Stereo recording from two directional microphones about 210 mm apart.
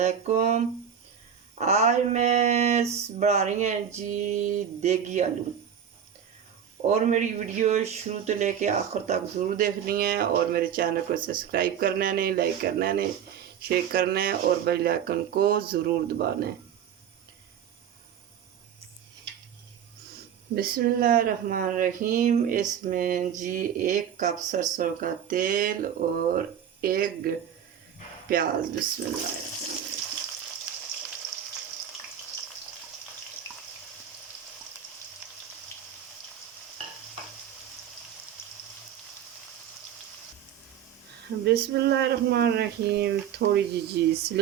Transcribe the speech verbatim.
आज मैं बना रही हैं जी देगी आलू, और मेरी वीडियो शुरू तो लेके आखिर तक ज़रूर देखनी है, और मेरे चैनल को सब्सक्राइब करना है, नहीं लाइक करना है, नहीं शेयर करना है, और बेल आइकन को ज़रूर दबाना है। बिस्मिल्लाहिर्रहमानिर्रहीम। इसमें जी एक कप सरसों का तेल और एक प्याज, बिस्मिल्लाह। बिस्मिल्लाहिर्रहमानिर्रहीम। थोड़ी जी जी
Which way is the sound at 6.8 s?
35° right (ahead or behind).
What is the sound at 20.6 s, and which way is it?
Speech, 45° right (ahead or behind).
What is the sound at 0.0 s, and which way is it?
Speech, 30° right (ahead or behind).